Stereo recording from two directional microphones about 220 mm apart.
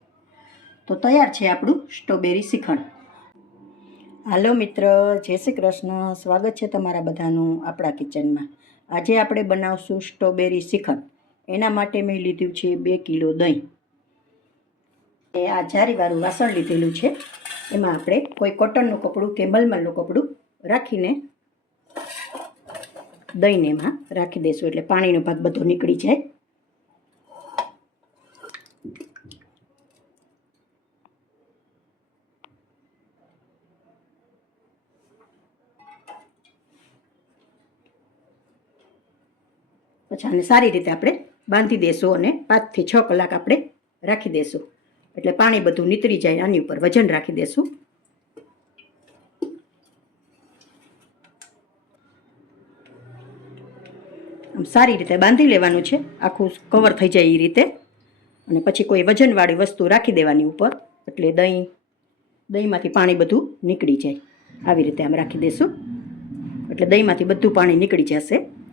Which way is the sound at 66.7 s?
50° left (ahead or behind).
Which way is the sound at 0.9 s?
35° left (ahead or behind).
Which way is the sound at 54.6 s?
45° left (ahead or behind).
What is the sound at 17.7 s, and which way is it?
Speech, 50° left (ahead or behind).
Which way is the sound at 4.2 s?
40° left (ahead or behind).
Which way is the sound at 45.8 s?
55° left (ahead or behind).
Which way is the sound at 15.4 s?
45° left (ahead or behind).